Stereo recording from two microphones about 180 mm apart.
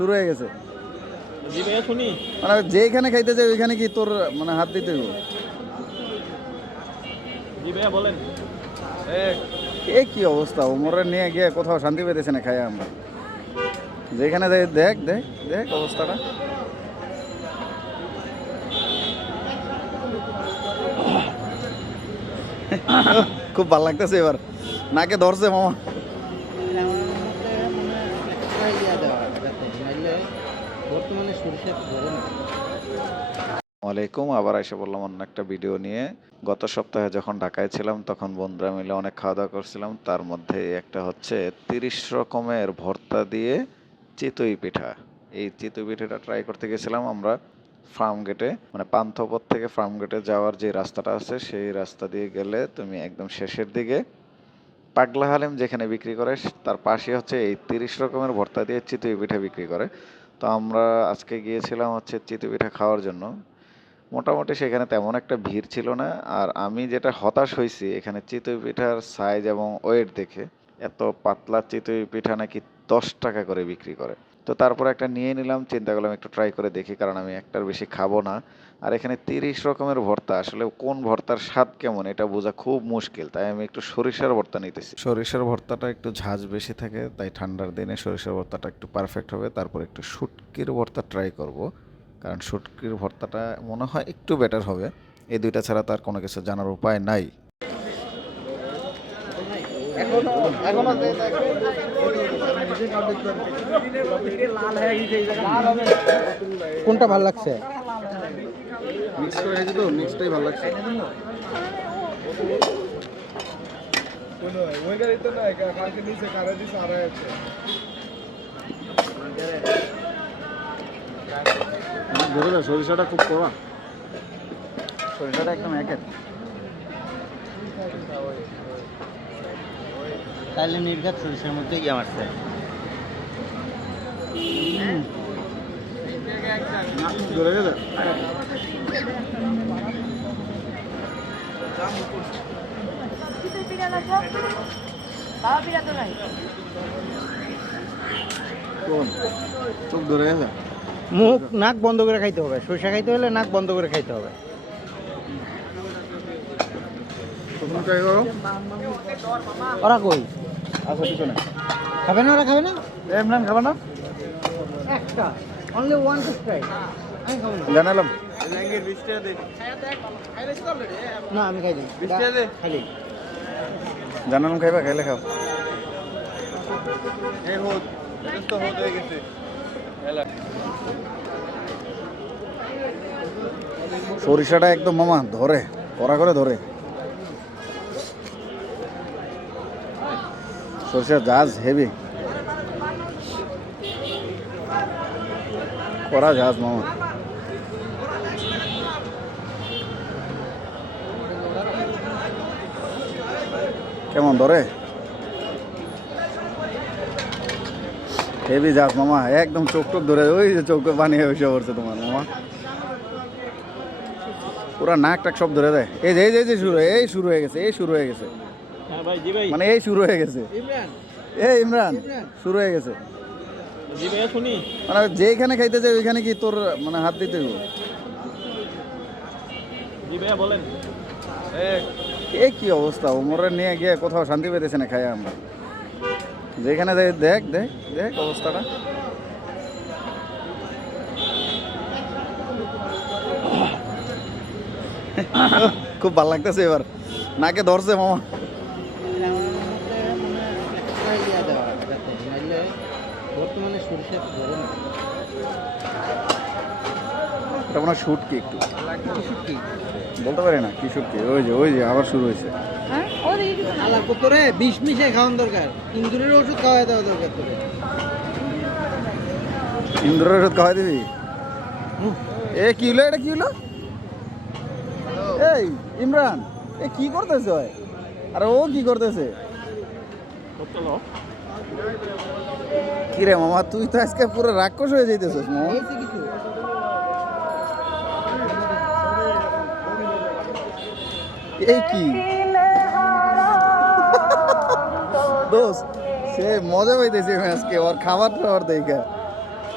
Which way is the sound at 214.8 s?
10° right (ahead or behind).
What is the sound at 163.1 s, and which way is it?
Speech, 10° right (ahead or behind).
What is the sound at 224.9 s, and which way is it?
A man's voice, 15° right (ahead or behind).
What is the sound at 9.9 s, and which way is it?
Speech, 15° right (ahead or behind).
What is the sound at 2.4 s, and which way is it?
Speech, 15° right (ahead or behind).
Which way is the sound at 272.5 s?
5° right (ahead or behind).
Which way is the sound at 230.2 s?
35° right (ahead or behind).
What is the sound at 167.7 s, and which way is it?
Speech, 15° right (ahead or behind).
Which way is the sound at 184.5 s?
15° right (ahead or behind).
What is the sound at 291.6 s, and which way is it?
Speech, 20° right (ahead or behind).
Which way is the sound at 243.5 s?
35° right (ahead or behind).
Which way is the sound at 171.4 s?
25° right (ahead or behind).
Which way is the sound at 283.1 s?
15° right (ahead or behind).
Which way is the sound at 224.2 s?
30° right (ahead or behind).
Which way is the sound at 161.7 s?
25° right (ahead or behind).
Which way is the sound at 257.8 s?
15° right (ahead or behind).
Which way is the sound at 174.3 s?
10° right (ahead or behind).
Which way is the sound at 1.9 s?
30° right (ahead or behind).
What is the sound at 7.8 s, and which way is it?
Speech, 30° right (ahead or behind).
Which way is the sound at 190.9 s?
20° right (ahead or behind).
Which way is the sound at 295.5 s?
15° right (ahead or behind).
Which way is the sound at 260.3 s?
15° right (ahead or behind).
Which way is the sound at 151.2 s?
10° right (ahead or behind).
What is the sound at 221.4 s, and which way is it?
A man's voice, 10° right (ahead or behind).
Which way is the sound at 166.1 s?
15° right (ahead or behind).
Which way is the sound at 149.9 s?
30° right (ahead or behind).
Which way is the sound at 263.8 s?
35° right (ahead or behind).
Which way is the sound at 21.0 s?
35° right (ahead or behind).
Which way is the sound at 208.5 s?
15° right (ahead or behind).